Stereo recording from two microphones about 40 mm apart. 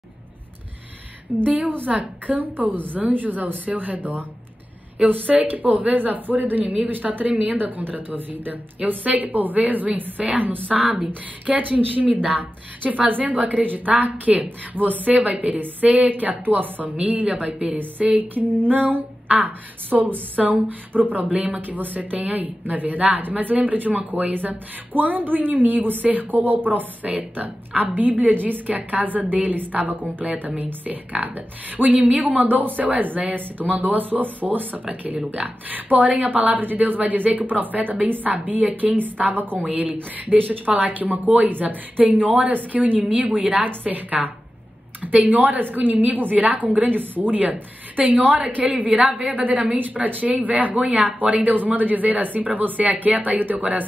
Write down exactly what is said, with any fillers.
Deus acampa os anjos ao seu redor. Eu sei que por vezes a fúria do inimigo está tremenda contra a tua vida. Eu sei que por vezes o inferno, sabe, quer te intimidar, te fazendo acreditar que você vai perecer, que a tua família vai perecer e que não há solução para o problema que você tem aí, não é verdade? Mas lembra de uma coisa, quando o inimigo cercou ao profeta, a Bíblia diz que a casa dele estava completamente cercada. O inimigo mandou o seu exército, mandou a sua força para aquele lugar. Porém, a palavra de Deus vai dizer que o profeta bem sabia quem estava com ele. Deixa eu te falar aqui uma coisa, tem horas que o inimigo irá te cercar. Tem horas que o inimigo virá com grande fúria. Tem hora que ele virá verdadeiramente para te envergonhar. Porém, Deus manda dizer assim para você, aquieta aí o teu coração.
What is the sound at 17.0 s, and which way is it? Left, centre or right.
A woman's voice, right.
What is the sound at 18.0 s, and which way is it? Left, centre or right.
A woman's voice, right.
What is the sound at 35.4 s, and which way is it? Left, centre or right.
Speech, right.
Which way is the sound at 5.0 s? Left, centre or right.
Right.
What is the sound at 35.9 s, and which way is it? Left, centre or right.
A woman's voice, right.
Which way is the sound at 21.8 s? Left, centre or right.
Right.